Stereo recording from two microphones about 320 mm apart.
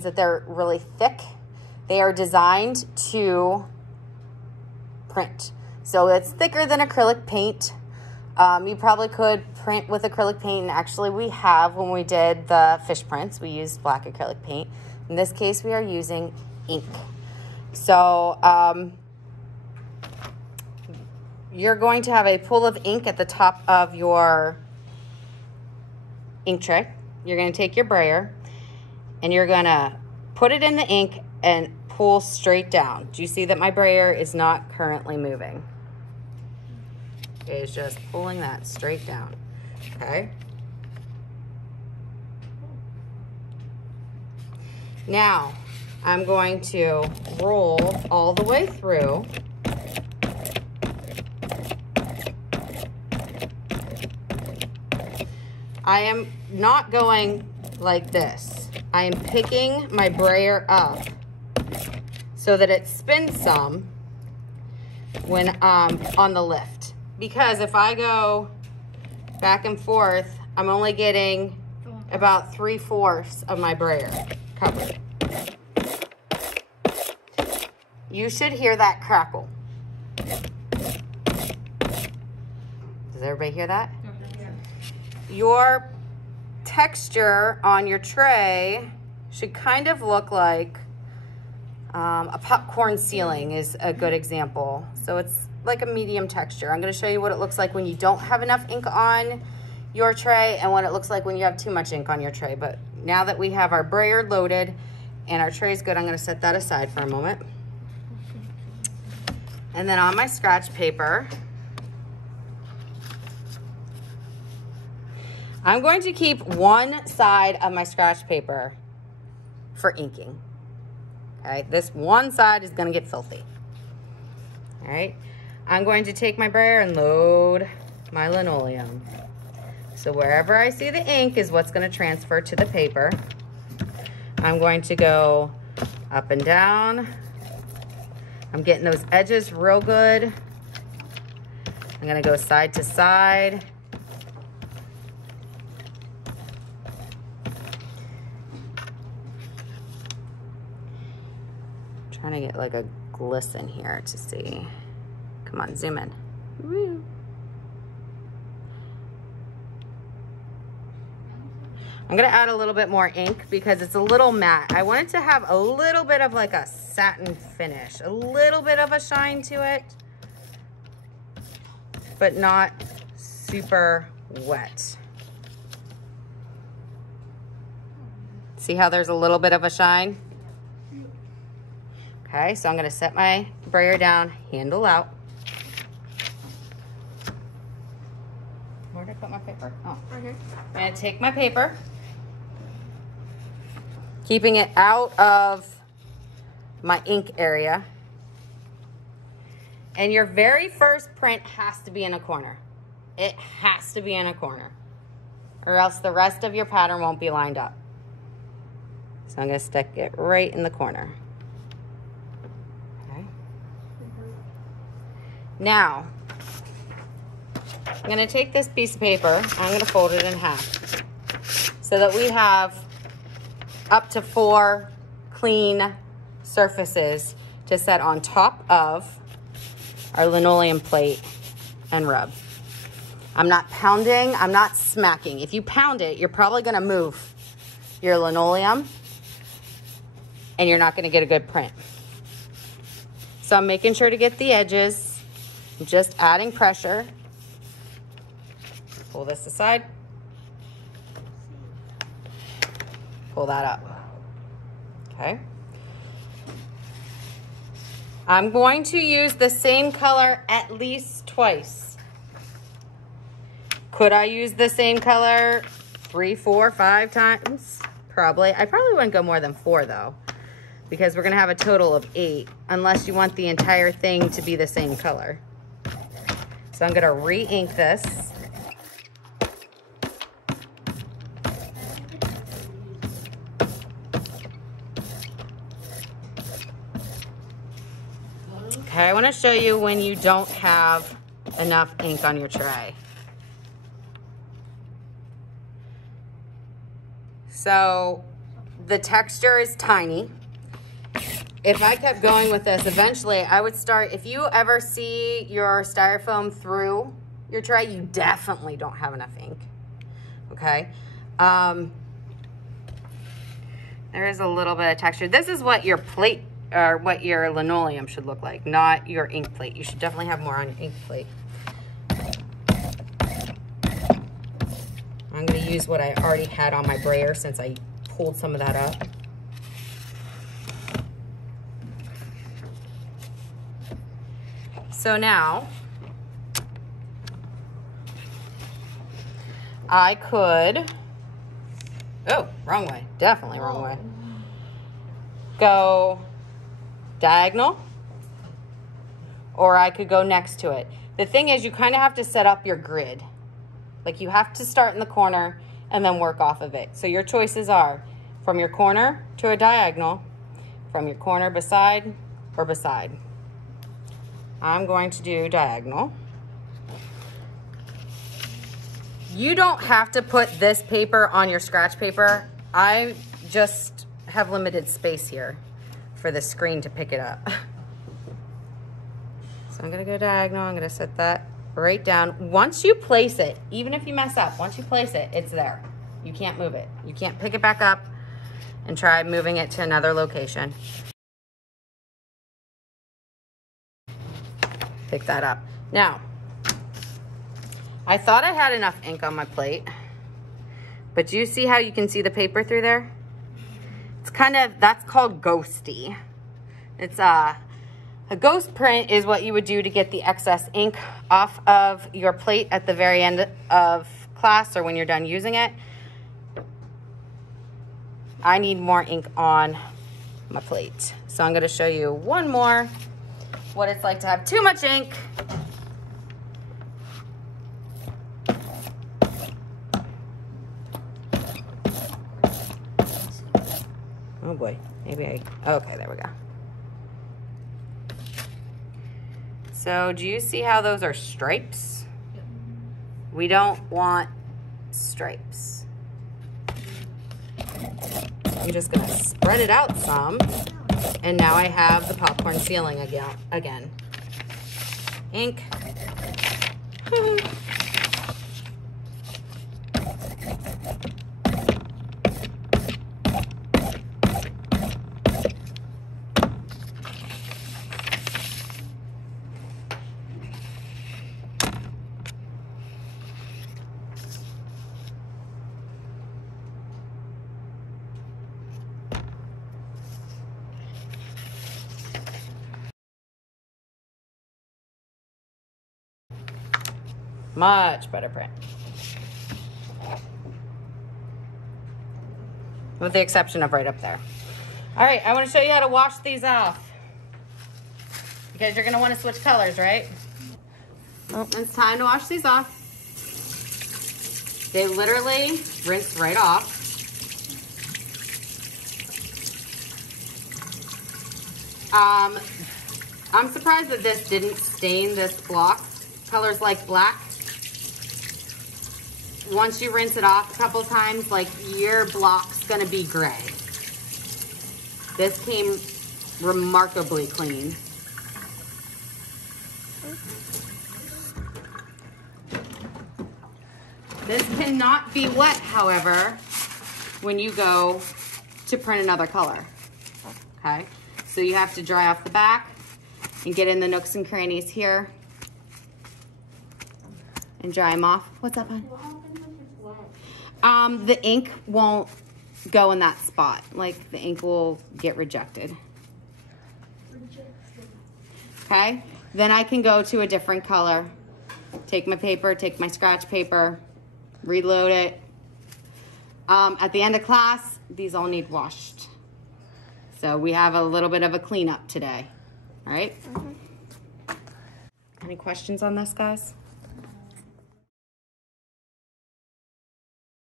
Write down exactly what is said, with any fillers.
that they're really thick. They are designed to print. So it's thicker than acrylic paint. Um, you probably could print with acrylic paint, and actually we have, when we did the fish prints, we used black acrylic paint. In this case, we are using ink. So um, you're going to have a pool of ink at the top of your ink tray. You're going to take your brayer and you're going to put it in the ink and pull straight down. Do you see that my brayer is not currently moving? It is just pulling that straight down, okay? Now, I'm going to roll all the way through. I am not going like this. I am picking my brayer up so that it spins some when um, on the lift. Because if I go back and forth, I'm only getting about three-fourths of my brayer covered. You should hear that crackle. Does everybody hear that? Yeah. Your texture on your tray should kind of look like um, a popcorn ceiling is a good example. So it's like a medium texture. I'm going to show you what it looks like when you don't have enough ink on your tray and what it looks like when you have too much ink on your tray. But now that we have our brayer loaded and our tray is good, I'm going to set that aside for a moment. And then on my scratch paper, I'm going to keep one side of my scratch paper for inking. Okay, this one side is going to get filthy. All right. I'm going to take my brayer and load my linoleum. So wherever I see the ink is what's going to transfer to the paper. I'm going to go up and down. I'm getting those edges real good. I'm going to go side to side. I'm trying to get like a glisten here to see. Come on, zoom in. Woo. I'm gonna add a little bit more ink because it's a little matte. I want it to have a little bit of like a satin finish, a little bit of a shine to it, but not super wet. See how there's a little bit of a shine? Okay, so I'm gonna set my brayer down, handle out. Where did I put my paper? Oh, right here. I'm gonna take my paper, keeping it out of my ink area. And your very first print has to be in a corner. It has to be in a corner, or else the rest of your pattern won't be lined up. So I'm gonna stick it right in the corner. Okay. Now, I'm gonna take this piece of paper, I'm gonna fold it in half so that we have up to four clean surfaces to set on top of our linoleum plate and rub. I'm not pounding, I'm not smacking. If you pound it, you're probably gonna move your linoleum and you're not gonna get a good print. So I'm making sure to get the edges, I'm just adding pressure. Pull this aside. Pull that up. Okay. I'm going to use the same color at least twice. Could I use the same color three, four, five times? Probably. I probably wouldn't go more than four though, because we're gonna have a total of eight, unless you want the entire thing to be the same color. So I'm gonna re-ink this. Okay, I want to show you when you don't have enough ink on your tray. So the texture is tiny. If I kept going with this, eventually I would start, if you ever see your styrofoam through your tray, you definitely don't have enough ink, okay? Um, there is a little bit of texture. This is what your plate, or what your linoleum should look like, not your ink plate. You should definitely have more on your ink plate. I'm gonna use what I already had on my brayer since I pulled some of that up. So now, I could, oh, wrong way, definitely wrong way. Go diagonal, or I could go next to it. The thing is, you kind of have to set up your grid. Like you have to start in the corner and then work off of it. So your choices are from your corner to a diagonal, from your corner beside or beside. I'm going to do diagonal. You don't have to put this paper on your scratch paper. I just have limited space here for the screen to pick it up. So I'm gonna go diagonal. I'm gonna set that right down. Once you place it, even if you mess up, once you place it, it's there. You can't move it. You can't pick it back up and try moving it to another location. Pick that up. Now, I thought I had enough ink on my plate, but do you see how you can see the paper through there? It's kind of, that's called ghosty. It's uh, a ghost print is what you would do to get the excess ink off of your plate at the very end of class or when you're done using it. I need more ink on my plate. So I'm gonna show you one more what it's like to have too much ink. Oh boy, maybe I, okay, there we go. So do you see how those are stripes? We don't want stripes. I'm just gonna spread it out some. And now I have the popcorn ceiling again. again. Ink. Much better print. With the exception of right up there. All right, I want to show you how to wash these off. Because you're going to want to switch colors, right? Oh, it's time to wash these off. They literally rinse right off. Um, I'm surprised that this didn't stain this block. Colors like black. Once you rinse it off a couple times, like your block's gonna be gray. This came remarkably clean. This cannot be wet, however, when you go to print another color, okay? So you have to dry off the back and get in the nooks and crannies here and dry them off. What's up, hon? Um, the ink won't go in that spot. Like, the ink will get rejected. Okay? Then I can go to a different color. Take my paper, take my scratch paper, reload it. Um, at the end of class, these all need washed. So we have a little bit of a cleanup today. All right? Mm-hmm. Any questions on this, guys?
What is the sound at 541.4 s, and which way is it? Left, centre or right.
Speech, centre.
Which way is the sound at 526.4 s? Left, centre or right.
Centre.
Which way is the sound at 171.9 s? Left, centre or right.
Left.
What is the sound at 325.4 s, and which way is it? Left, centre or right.
Speech, centre.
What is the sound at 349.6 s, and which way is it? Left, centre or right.
A woman's voice, centre.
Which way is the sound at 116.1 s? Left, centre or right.
Centre.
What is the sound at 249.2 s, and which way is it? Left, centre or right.
A woman's voice, left.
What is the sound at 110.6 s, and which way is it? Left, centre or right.
A woman's voice, centre.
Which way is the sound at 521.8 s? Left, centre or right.
Centre.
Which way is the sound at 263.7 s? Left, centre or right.
Centre.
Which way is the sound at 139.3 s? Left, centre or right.
Left.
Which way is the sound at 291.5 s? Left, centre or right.
Centre.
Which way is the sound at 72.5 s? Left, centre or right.
Centre.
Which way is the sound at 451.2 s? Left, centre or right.
Left.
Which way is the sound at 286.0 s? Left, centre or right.
Left.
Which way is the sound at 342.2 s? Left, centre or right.
Centre.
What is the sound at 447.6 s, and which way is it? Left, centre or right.
Scrape, centre.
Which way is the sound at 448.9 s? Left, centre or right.
Centre.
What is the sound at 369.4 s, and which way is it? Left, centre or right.
A woman's voice, centre.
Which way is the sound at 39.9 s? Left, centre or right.
Left.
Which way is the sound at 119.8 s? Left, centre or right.
Centre.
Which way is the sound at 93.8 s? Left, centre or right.
Centre.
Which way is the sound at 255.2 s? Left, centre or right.
Centre.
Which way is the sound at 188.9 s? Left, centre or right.
Left.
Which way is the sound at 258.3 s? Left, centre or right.
Centre.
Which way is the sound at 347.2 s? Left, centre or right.
Centre.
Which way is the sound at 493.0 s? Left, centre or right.
Centre.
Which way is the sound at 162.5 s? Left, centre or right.
Left.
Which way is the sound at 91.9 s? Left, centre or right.
Centre.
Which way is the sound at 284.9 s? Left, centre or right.
Left.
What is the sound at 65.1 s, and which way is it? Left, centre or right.
Speech, centre.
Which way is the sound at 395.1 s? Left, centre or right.
Centre.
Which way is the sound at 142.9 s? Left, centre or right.
Left.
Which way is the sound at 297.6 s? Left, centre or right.
Centre.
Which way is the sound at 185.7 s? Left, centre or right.
Left.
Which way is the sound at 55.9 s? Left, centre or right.
Centre.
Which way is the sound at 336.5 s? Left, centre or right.
Centre.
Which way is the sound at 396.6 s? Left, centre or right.
Left.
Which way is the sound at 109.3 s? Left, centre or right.
Centre.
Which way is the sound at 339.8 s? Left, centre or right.
Centre.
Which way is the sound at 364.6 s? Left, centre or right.
Left.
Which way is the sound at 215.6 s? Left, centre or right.
Centre.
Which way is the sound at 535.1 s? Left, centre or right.
Centre.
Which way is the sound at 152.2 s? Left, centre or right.
Centre.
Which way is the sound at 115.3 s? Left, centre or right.
Centre.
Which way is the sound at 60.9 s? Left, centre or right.
Centre.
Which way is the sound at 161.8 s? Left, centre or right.
Left.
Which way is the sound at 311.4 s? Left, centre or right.
Centre.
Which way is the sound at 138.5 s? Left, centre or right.
Left.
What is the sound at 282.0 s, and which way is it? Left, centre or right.
Wood, left.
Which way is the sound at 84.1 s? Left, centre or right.
Centre.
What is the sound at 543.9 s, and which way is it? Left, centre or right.
Speech, centre.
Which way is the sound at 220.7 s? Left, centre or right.
Left.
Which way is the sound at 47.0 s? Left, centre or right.
Centre.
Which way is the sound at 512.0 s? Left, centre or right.
Centre.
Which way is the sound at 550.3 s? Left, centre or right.
Centre.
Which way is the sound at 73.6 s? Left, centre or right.
Centre.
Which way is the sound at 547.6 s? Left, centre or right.
Centre.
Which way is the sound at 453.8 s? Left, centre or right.
Centre.